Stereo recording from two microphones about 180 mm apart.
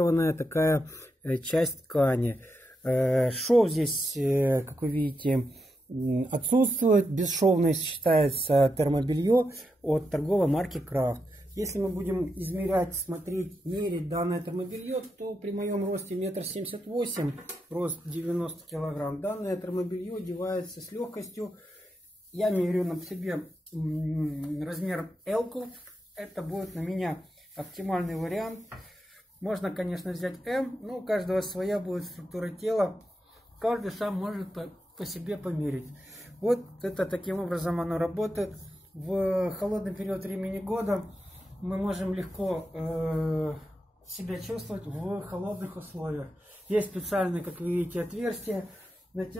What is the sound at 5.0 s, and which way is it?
Speech, 10° left (ahead or behind).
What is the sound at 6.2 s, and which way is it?
Speech, 45° right (ahead or behind).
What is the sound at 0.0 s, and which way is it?
Speech, 15° left (ahead or behind).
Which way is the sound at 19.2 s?
15° left (ahead or behind).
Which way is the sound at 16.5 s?
30° right (ahead or behind).